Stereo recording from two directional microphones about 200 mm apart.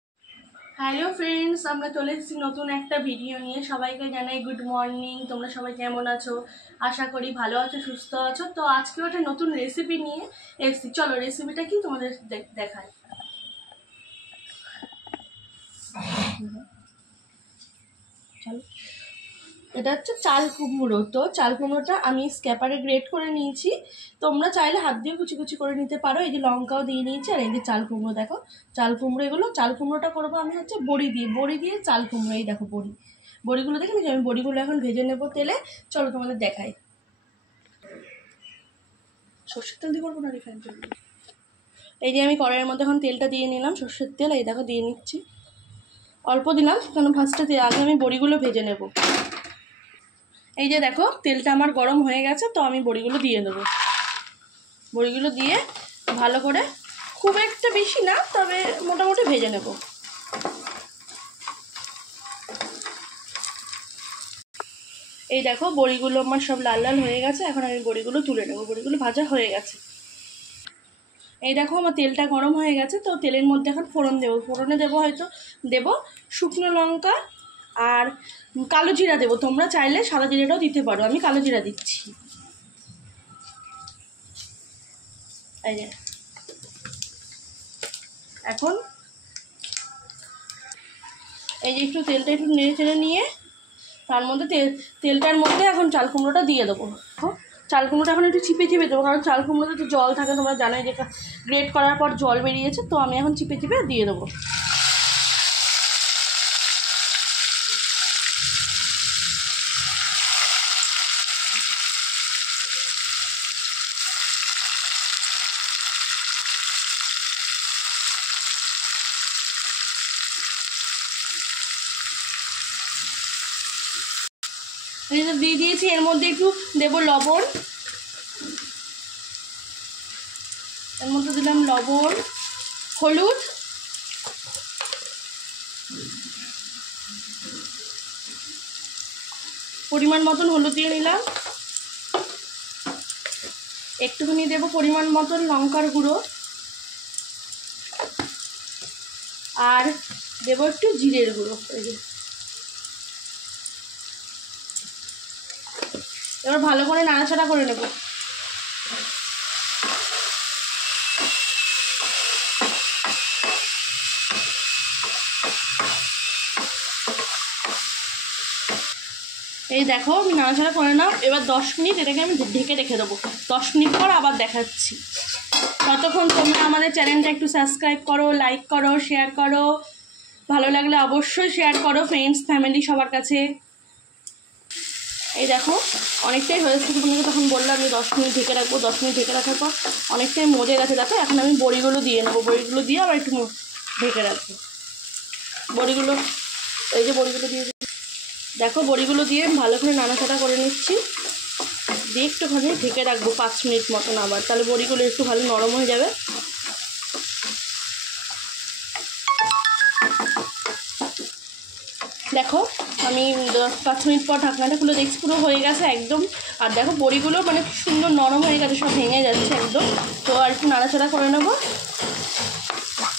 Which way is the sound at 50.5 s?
45° right (ahead or behind).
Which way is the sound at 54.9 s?
45° right (ahead or behind).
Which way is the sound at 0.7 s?
5° right (ahead or behind).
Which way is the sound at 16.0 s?
Centre (ahead or behind).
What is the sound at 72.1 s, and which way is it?
A woman's voice, 40° right (ahead or behind).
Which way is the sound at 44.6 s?
35° right (ahead or behind).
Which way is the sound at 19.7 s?
25° right (ahead or behind).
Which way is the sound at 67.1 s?
10° right (ahead or behind).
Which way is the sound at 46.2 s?
35° right (ahead or behind).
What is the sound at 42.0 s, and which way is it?
A woman's voice, 30° right (ahead or behind).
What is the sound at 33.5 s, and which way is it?
A woman's voice, 30° right (ahead or behind).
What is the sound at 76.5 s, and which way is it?
A woman's voice, 40° right (ahead or behind).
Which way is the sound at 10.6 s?
10° right (ahead or behind).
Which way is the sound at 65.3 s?
10° right (ahead or behind).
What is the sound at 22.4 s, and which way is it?
A woman's voice, 25° right (ahead or behind).